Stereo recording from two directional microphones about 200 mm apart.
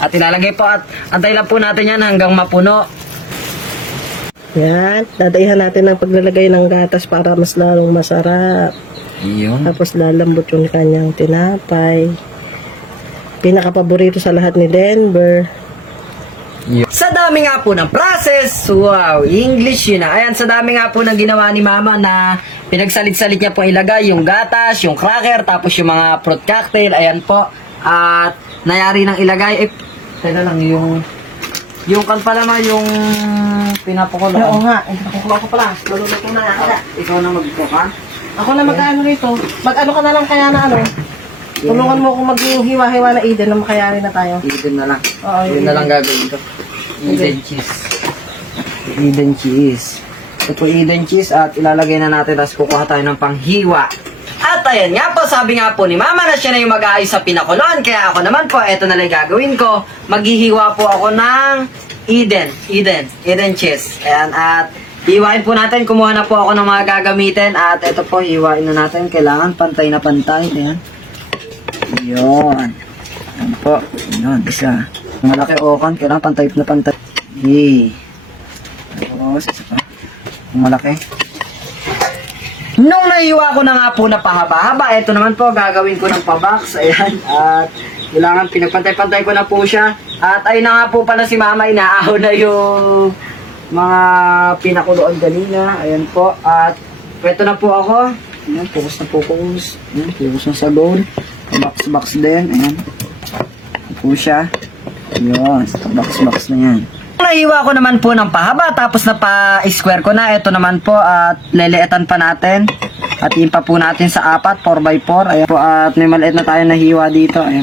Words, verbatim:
At ilalagay po at antay lang po natin yan hanggang mapuno. Yan, dadayahan natin ang paglalagay ng gatas para mas lalong masarap. Iyon. Tapos lalambot yung kanyang tinapay. Pinakapaborito sa lahat ni Denver. Iyon. Sa dami nga po ng process, wow, English yun na. Ayan, sa dami nga po ng ginawa ni Mama na pinagsalit-salit niya po ilagay yung gatas, yung cracker, tapos yung mga fruit cocktail. Ayan po. At nayari nang ilagay. Eh, teka lang, yung yung kan pala ma, yung pinapakulo. Oo nga, eh, nakukuha ko pala. Luluto na ako. Ikaw na magbuka? Ako na mag-ano rito. Mag-ano ka na lang kaya na ano. Tulungan mo kung mag-hiwa-hiwa na Eden na makayari na tayo. Eden na lang. Oo, yun na lang gagawin ko. Eden cheese. Eden cheese. Ito po Eden cheese at ilalagay na natin tapos kukuha tayo ng panghiwa. At ayan nga po, sabi nga po ni Mama na siya na yung mag-aayos sa pinakuluan. Kaya ako naman po, eto na lang gagawin ko. Maghihiwa po ako ng Eden. Eden. Eden cheese. Ayan, at hiwain po natin. Kumuha na po ako ng mga gagamitin. At eto po, hiwain na natin. Kailangan pantay na pantay. Ayan. Yun. Ayan po. Yun, isa. Malaki okan. Kailangan pantay na pantay. Yee. Tapos, isa pa. Malaki. Nung naiwa ko na nga po na pahaba-haba, ito naman po, gagawin ko ng pabox. Ayan. At kailangan pinagpantay-pantay ko na po siya. At ayun na nga po pala si Mama, inaahon na yung mga pinakuluan kanina. Ayan po. At ito na po ako. Ayan, focus na focus. Ayan, focus na sa bowl. Box-box din. Ayan. Ito po siya. Ayan, box-box na yan. Naiwa ko naman po ng pahaba, tapos na pa-square ko na. Ito naman po, at leleetan pa natin. At ipa po natin sa apat, four by four. Ayan po, at may maliit na tayo na hiwa dito. Ayan.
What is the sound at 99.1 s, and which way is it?
Speech, 15° right (ahead or behind).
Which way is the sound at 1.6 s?
60° left (ahead or behind).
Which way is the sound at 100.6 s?
30° left (ahead or behind).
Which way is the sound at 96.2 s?
Centre (ahead or behind).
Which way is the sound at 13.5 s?
40° left (ahead or behind).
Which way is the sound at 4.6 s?
35° left (ahead or behind).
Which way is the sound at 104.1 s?
15° left (ahead or behind).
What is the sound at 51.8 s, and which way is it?
A woman's voice, 10° left (ahead or behind).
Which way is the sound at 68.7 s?
15° left (ahead or behind).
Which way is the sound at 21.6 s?
30° left (ahead or behind).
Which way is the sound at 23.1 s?
45° left (ahead or behind).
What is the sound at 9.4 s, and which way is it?
Speech, 45° left (ahead or behind).